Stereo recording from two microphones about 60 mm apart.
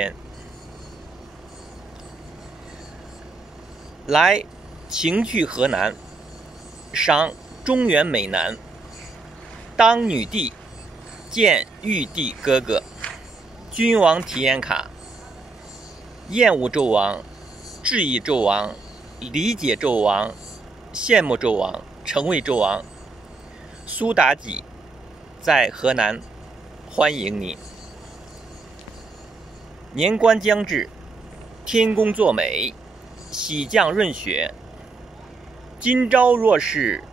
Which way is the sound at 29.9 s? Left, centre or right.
Centre.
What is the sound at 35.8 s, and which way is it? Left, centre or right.
Speech, right.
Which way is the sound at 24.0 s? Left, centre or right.
Centre.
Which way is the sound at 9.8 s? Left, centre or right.
Centre.